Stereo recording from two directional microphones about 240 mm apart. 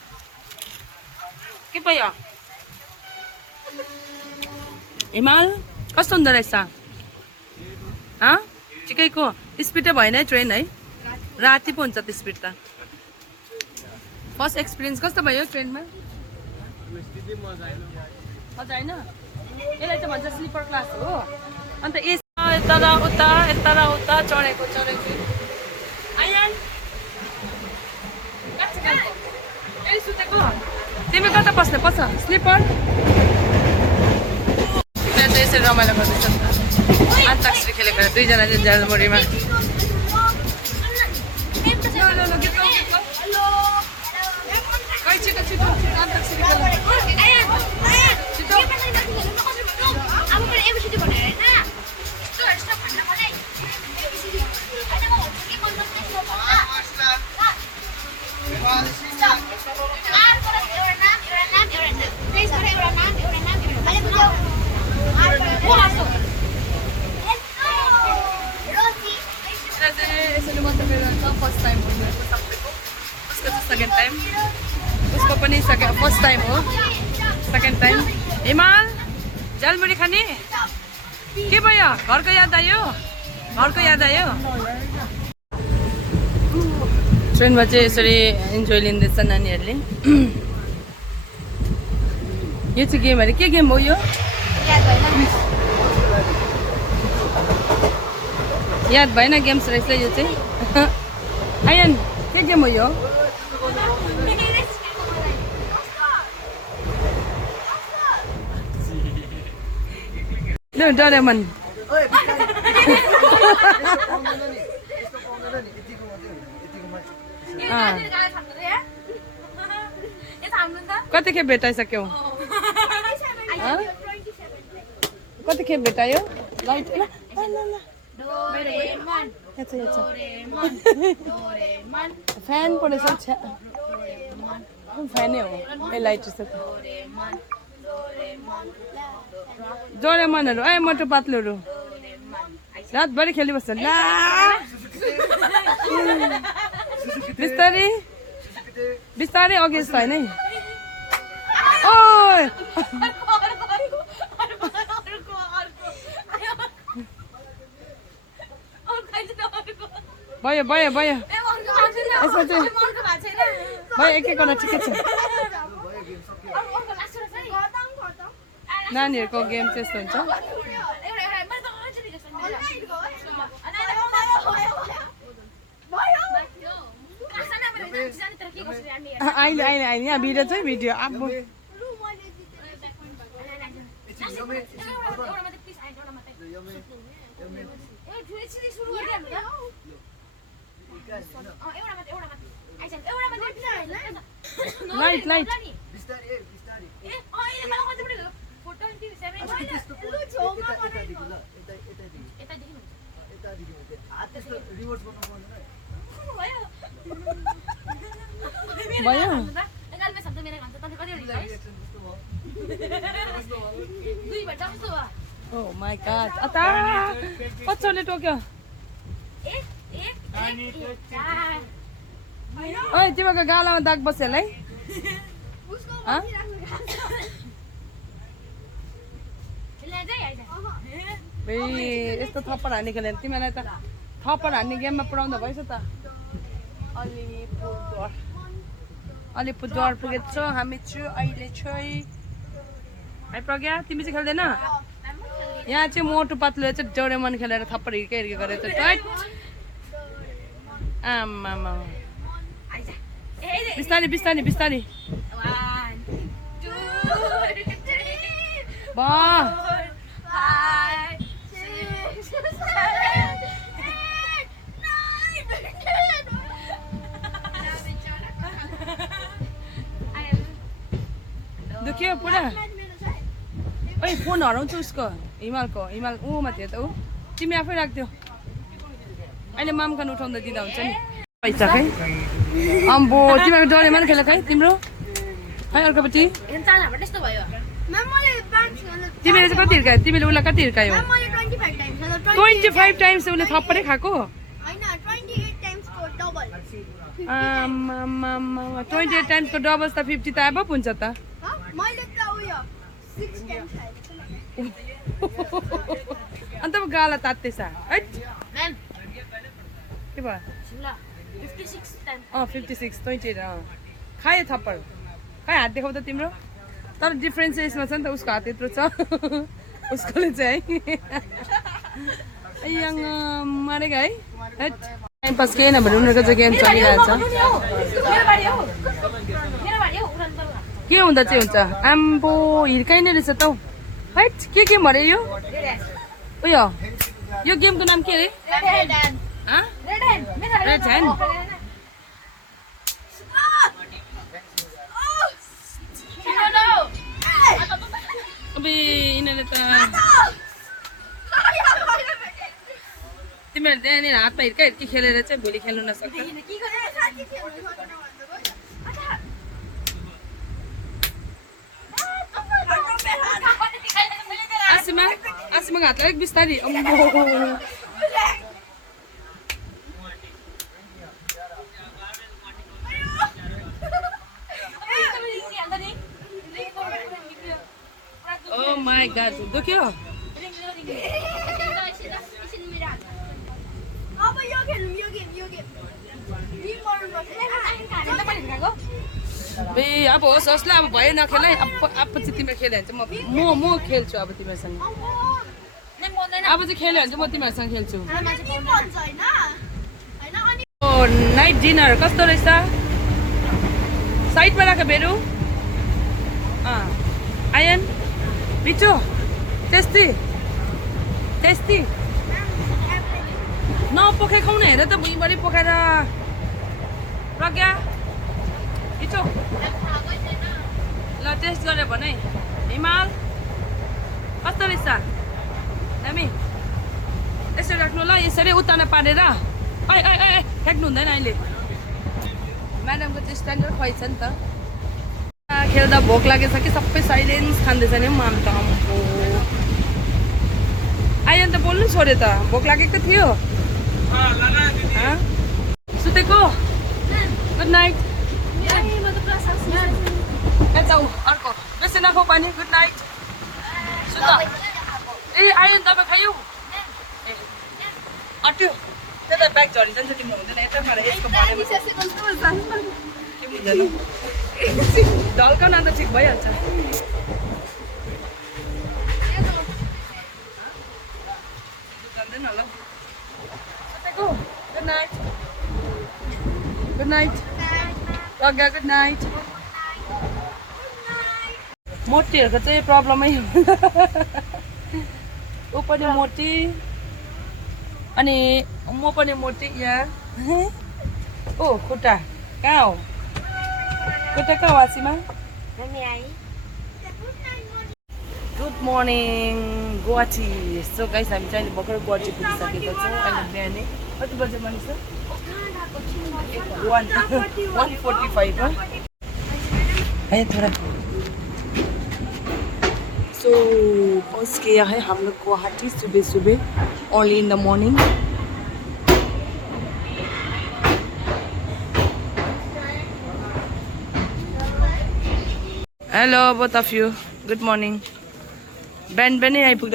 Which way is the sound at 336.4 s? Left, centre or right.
Centre.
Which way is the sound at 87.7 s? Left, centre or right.
Centre.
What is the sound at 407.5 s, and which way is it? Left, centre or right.
Speech, centre.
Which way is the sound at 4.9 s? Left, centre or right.
Left.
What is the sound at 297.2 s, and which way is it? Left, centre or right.
Speech, centre.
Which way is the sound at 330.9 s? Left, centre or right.
Centre.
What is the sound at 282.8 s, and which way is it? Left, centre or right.
Speech, centre.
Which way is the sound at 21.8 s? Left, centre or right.
Centre.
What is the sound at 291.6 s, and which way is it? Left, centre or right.
Vehicle, left.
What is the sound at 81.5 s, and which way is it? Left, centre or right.
Speech, centre.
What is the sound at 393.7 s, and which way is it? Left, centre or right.
Speech, centre.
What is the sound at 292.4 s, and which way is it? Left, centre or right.
Speech, centre.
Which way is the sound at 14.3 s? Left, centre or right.
Centre.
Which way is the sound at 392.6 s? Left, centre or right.
Left.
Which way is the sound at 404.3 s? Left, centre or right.
Centre.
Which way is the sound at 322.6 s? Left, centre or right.
Centre.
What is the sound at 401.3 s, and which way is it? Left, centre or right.
Speech, centre.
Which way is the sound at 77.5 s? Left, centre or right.
Centre.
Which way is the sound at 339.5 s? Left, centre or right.
Left.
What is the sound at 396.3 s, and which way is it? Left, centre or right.
A woman's voice, left.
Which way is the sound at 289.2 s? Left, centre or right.
Centre.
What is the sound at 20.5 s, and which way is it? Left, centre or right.
A woman's voice, centre.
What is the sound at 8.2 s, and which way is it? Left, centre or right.
Speech, centre.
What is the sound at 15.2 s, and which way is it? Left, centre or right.
A woman's voice, centre.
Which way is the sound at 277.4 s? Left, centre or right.
Centre.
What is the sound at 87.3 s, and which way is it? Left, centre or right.
Speech, centre.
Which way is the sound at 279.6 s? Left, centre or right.
Centre.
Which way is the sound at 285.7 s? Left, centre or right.
Left.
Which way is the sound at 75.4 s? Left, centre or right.
Centre.